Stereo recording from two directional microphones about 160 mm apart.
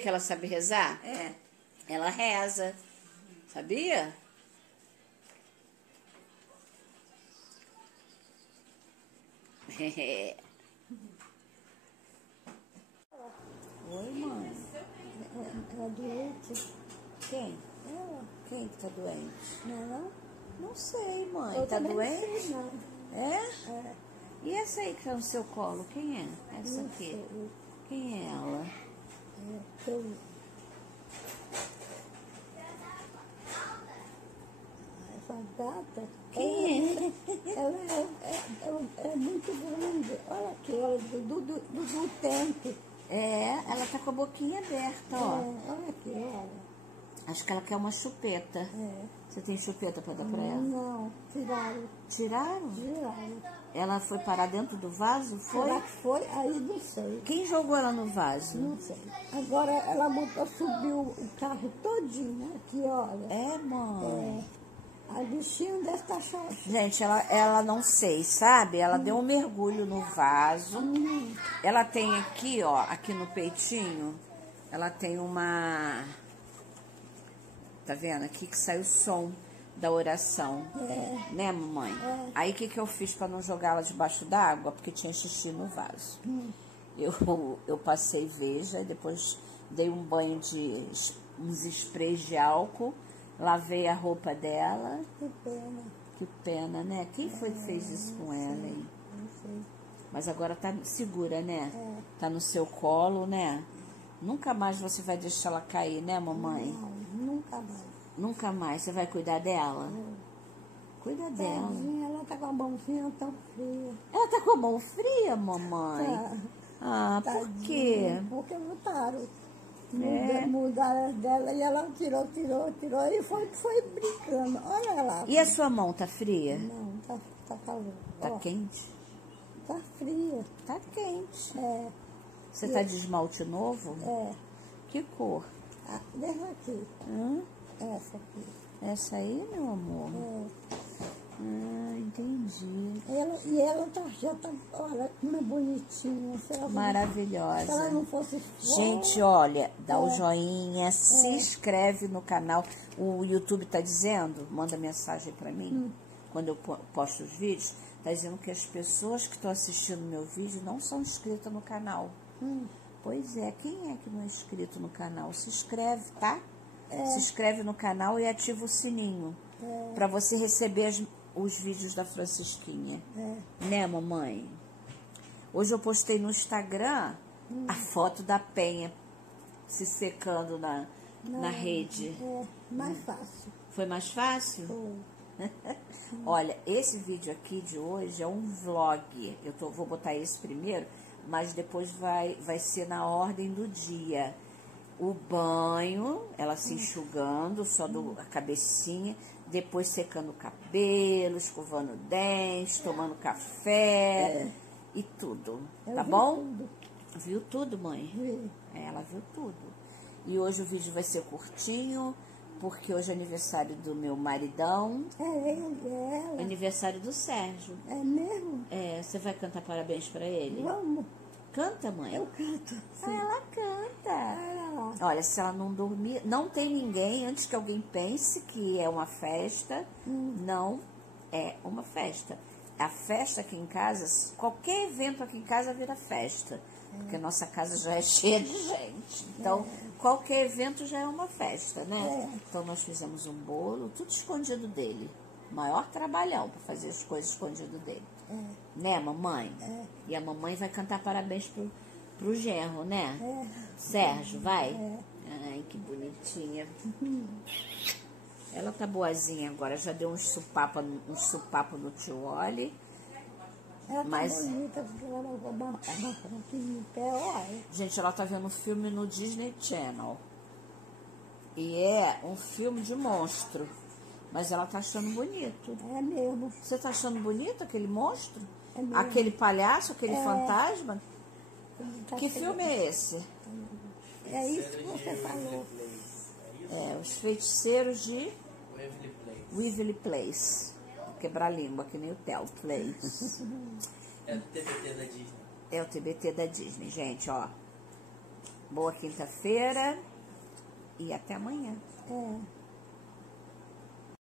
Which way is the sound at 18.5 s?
20° left (ahead or behind).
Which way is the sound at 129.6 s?
20° right (ahead or behind).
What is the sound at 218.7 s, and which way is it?
A woman's voice, 5° left (ahead or behind).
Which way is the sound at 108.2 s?
15° left (ahead or behind).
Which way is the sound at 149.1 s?
25° left (ahead or behind).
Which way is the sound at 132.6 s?
15° left (ahead or behind).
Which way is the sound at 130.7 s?
20° left (ahead or behind).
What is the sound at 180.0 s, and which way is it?
A woman's voice, 15° left (ahead or behind).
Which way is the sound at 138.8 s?
25° left (ahead or behind).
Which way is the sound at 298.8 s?
15° left (ahead or behind).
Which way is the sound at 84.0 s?
30° left (ahead or behind).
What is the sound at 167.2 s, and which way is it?
A woman's voice, 20° left (ahead or behind).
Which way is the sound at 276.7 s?
25° left (ahead or behind).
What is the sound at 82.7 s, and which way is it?
A woman's voice, 10° left (ahead or behind).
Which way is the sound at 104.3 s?
25° left (ahead or behind).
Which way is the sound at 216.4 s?
10° left (ahead or behind).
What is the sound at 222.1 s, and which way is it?
Speech, 15° right (ahead or behind).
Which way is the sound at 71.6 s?
15° left (ahead or behind).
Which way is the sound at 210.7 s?
25° left (ahead or behind).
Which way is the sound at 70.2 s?
10° left (ahead or behind).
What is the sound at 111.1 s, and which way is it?
A woman's voice, 15° left (ahead or behind).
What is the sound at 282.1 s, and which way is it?
Speech, 30° left (ahead or behind).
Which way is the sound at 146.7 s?
15° left (ahead or behind).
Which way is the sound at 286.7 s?
25° left (ahead or behind).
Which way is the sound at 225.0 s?
15° left (ahead or behind).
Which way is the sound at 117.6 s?
20° left (ahead or behind).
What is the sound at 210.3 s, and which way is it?
Speech, 25° left (ahead or behind).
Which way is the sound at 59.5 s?
20° right (ahead or behind).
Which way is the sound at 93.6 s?
15° left (ahead or behind).